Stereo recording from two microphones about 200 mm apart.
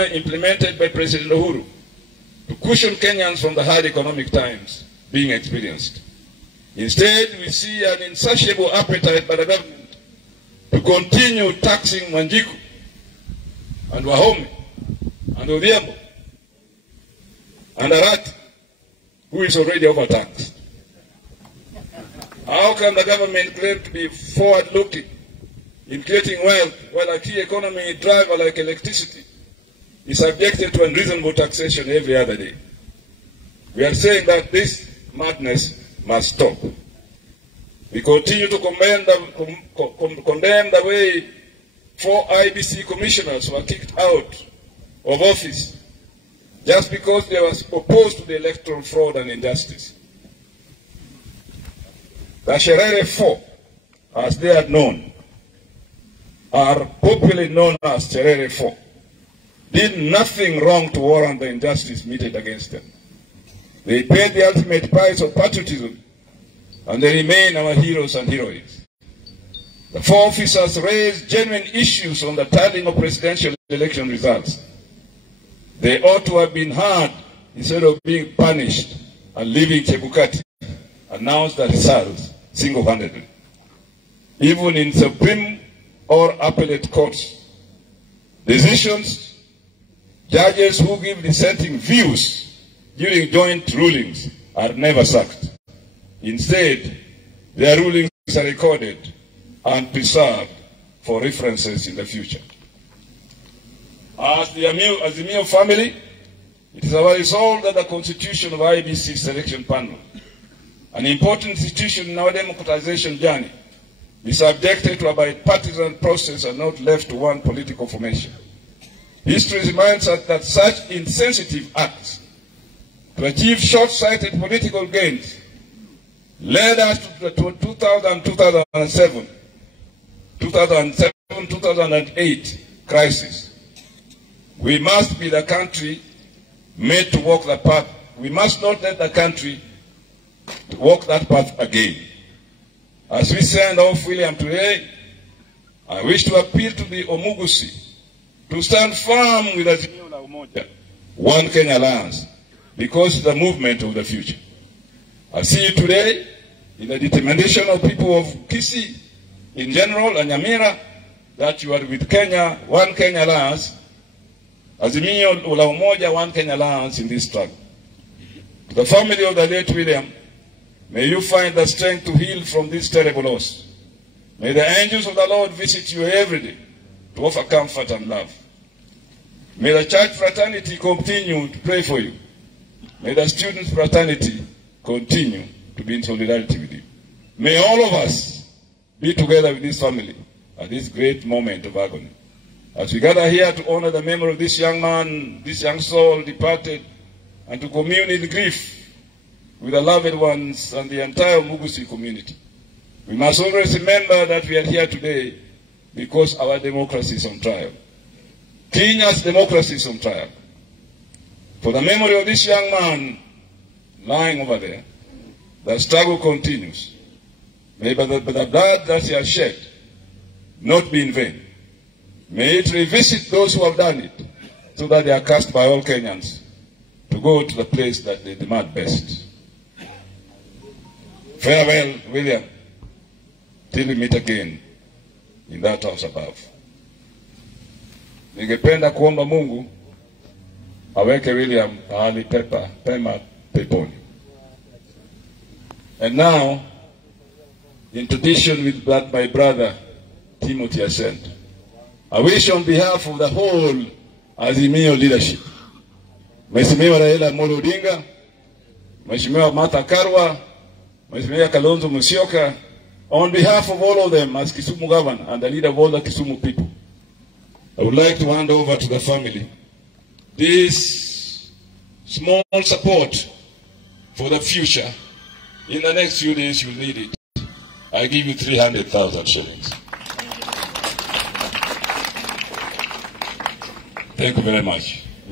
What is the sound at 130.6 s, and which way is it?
A man's voice, 70° right (ahead or behind).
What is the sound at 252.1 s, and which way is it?
A man's voice, 75° right (ahead or behind).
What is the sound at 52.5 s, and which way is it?
A man's voice, 75° right (ahead or behind).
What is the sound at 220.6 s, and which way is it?
A man's voice, 65° right (ahead or behind).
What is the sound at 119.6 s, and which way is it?
A man's voice, 70° right (ahead or behind).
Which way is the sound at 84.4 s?
75° right (ahead or behind).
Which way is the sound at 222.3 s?
70° right (ahead or behind).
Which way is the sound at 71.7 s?
75° right (ahead or behind).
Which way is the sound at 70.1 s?
75° right (ahead or behind).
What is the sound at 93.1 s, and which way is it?
A man's voice, 70° right (ahead or behind).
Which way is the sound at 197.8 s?
70° right (ahead or behind).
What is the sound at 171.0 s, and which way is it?
A man's voice, 70° right (ahead or behind).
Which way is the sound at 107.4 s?
70° right (ahead or behind).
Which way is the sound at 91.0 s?
70° right (ahead or behind).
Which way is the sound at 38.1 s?
70° right (ahead or behind).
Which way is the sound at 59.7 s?
75° right (ahead or behind).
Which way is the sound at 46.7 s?
70° right (ahead or behind).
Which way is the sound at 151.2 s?
70° right (ahead or behind).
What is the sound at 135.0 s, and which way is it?
A man's voice, 70° right (ahead or behind).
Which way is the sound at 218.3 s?
70° right (ahead or behind).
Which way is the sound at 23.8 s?
65° right (ahead or behind).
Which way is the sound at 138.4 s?
70° right (ahead or behind).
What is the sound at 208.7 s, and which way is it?
A man's voice, 70° right (ahead or behind).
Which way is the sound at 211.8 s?
70° right (ahead or behind).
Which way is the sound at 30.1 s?
70° right (ahead or behind).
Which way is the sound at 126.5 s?
70° right (ahead or behind).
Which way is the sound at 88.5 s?
75° right (ahead or behind).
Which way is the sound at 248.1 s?
70° right (ahead or behind).